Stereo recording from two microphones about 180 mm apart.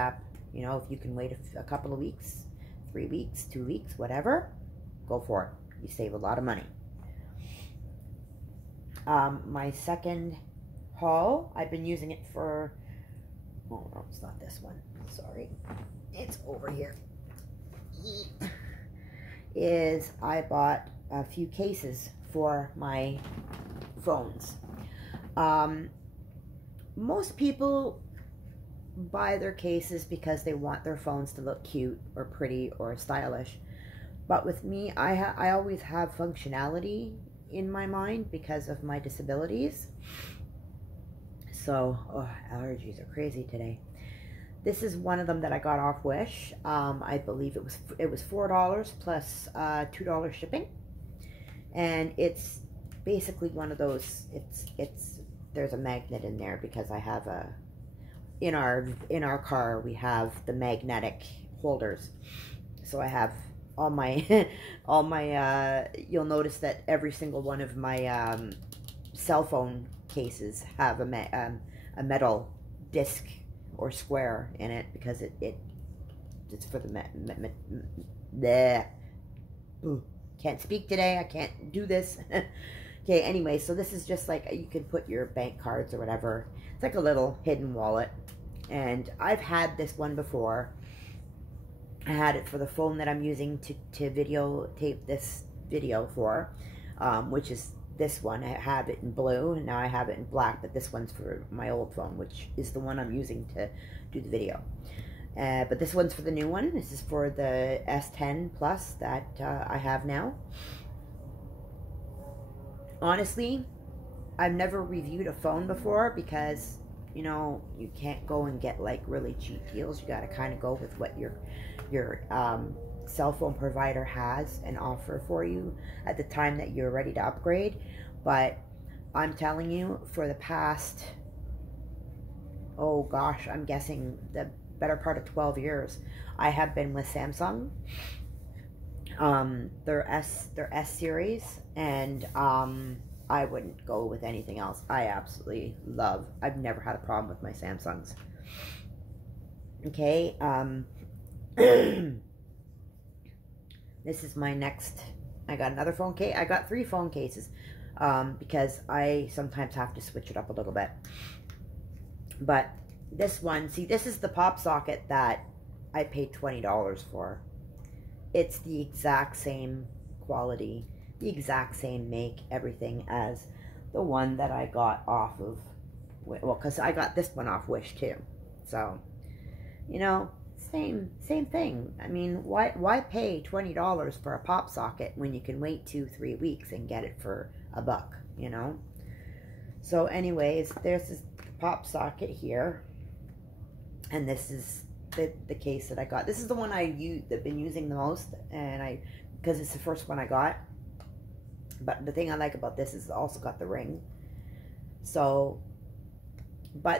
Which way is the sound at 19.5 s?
5° right (ahead or behind).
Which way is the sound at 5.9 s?
5° right (ahead or behind).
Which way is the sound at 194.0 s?
5° right (ahead or behind).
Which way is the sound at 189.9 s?
5° right (ahead or behind).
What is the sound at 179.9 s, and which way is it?
A woman's voice, centre (ahead or behind).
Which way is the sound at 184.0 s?
5° right (ahead or behind).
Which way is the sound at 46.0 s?
Centre (ahead or behind).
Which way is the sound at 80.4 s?
Centre (ahead or behind).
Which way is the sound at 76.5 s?
5° right (ahead or behind).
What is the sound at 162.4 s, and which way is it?
A woman's voice, 5° right (ahead or behind).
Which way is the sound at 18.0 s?
15° left (ahead or behind).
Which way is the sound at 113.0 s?
5° right (ahead or behind).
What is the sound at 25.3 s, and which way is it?
Speech, 5° right (ahead or behind).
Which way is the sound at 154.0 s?
5° right (ahead or behind).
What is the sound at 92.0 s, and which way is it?
Speech, 5° right (ahead or behind).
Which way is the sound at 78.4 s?
5° right (ahead or behind).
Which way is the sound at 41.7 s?
5° right (ahead or behind).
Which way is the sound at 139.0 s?
5° right (ahead or behind).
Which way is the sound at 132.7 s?
5° right (ahead or behind).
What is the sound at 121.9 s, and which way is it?
Speech, centre (ahead or behind).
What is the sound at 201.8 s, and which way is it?
Speech, centre (ahead or behind).